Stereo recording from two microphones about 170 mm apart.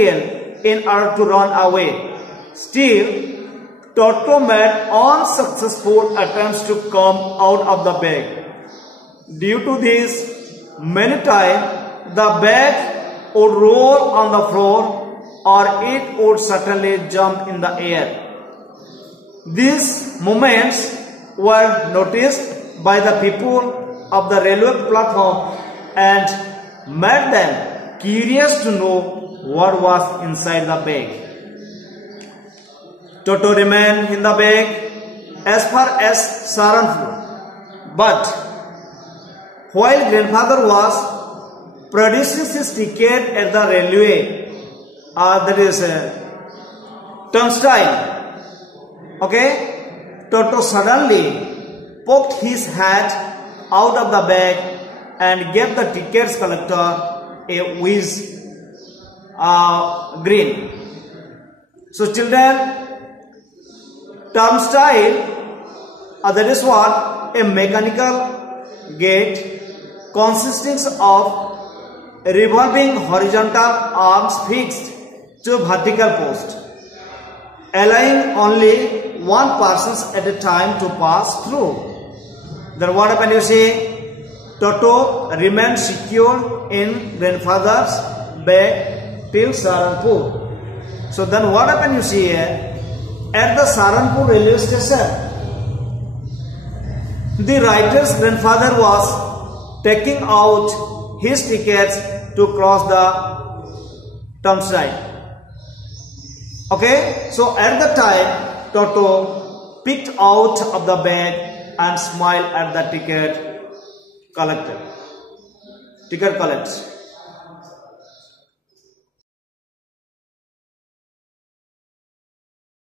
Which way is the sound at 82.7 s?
15° left (ahead or behind).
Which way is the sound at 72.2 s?
15° left (ahead or behind).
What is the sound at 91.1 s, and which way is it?
A man's voice, 15° left (ahead or behind).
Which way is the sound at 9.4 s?
15° left (ahead or behind).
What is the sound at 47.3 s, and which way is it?
A man's voice, 5° left (ahead or behind).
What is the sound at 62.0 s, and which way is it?
A man's voice, 15° left (ahead or behind).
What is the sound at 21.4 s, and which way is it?
A man's voice, 10° left (ahead or behind).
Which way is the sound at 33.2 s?
15° left (ahead or behind).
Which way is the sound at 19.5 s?
10° left (ahead or behind).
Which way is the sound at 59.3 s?
15° left (ahead or behind).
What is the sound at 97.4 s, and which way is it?
A man's voice, 20° left (ahead or behind).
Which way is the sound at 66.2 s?
15° left (ahead or behind).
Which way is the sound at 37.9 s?
10° left (ahead or behind).